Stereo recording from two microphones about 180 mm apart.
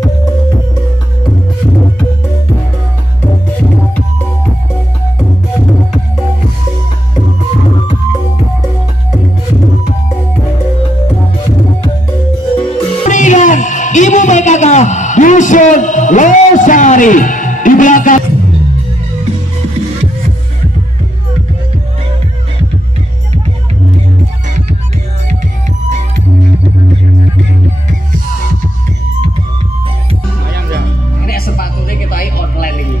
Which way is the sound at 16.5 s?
45° left (ahead or behind).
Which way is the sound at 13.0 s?
45° left (ahead or behind).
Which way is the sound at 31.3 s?
55° left (ahead or behind).